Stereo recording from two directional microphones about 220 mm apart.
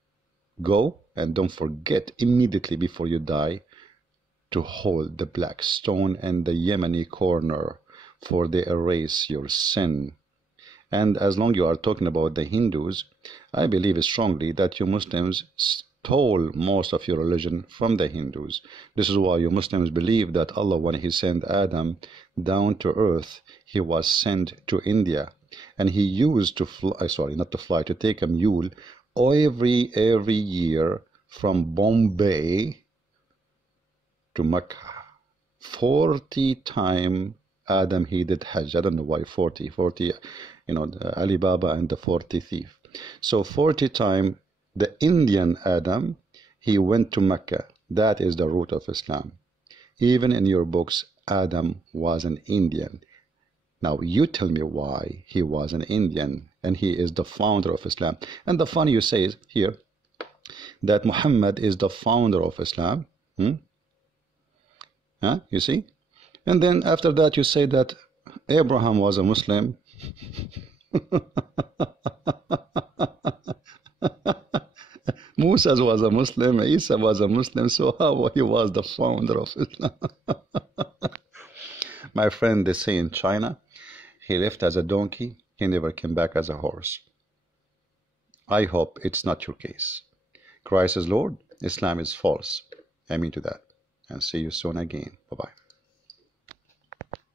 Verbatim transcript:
Go, and don't forget immediately before you die to hold the black stone and the Yemeni corner, for they erase your sin. And as long you are talking about the Hindus, I believe strongly that you Muslims stole most of your religion from the Hindus. This is why you Muslims believe that Allah, when He sent Adam down to earth, He was sent to India, and He used to fly, sorry, not to fly, to take a mule every every year from Bombay to Mecca. forty times Adam he did Hajj. I don't know why forty, forty, you know, Ali Baba and the forty thief. So forty times the Indian Adam, he went to Mecca. That is the root of Islam. Even in your books, Adam was an Indian. Now you tell me why he was an Indian and he is the founder of Islam. And the funny you say is here that Muhammad is the founder of Islam. Hmm? Huh? You see? And then after that you say that Abraham was a Muslim. Musa was a Muslim, Isa was a Muslim, so how he was the founder of Islam? My friend, they say in China, he left as a donkey, he never came back as a horse. I hope it's not your case. Christ is Lord, Islam is false. Amen to that. And see you soon again. Bye-bye.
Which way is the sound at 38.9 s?
20° right (ahead or behind).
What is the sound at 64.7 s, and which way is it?
Speech, 20° right (ahead or behind).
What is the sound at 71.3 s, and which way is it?
Snicker, 20° right (ahead or behind).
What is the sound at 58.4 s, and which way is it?
Speech, 20° right (ahead or behind).